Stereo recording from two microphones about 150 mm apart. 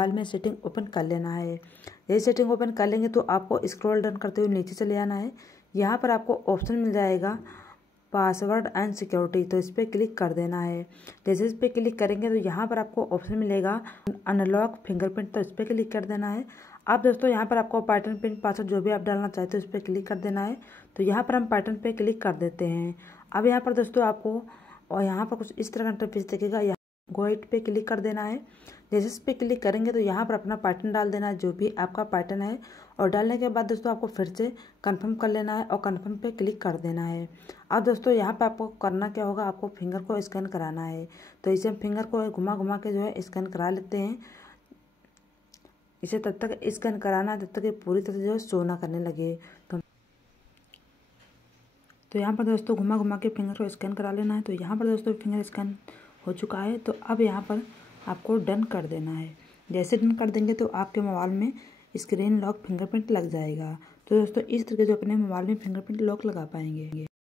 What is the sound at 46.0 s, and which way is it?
Speech, 10° left (ahead or behind).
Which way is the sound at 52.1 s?
15° left (ahead or behind).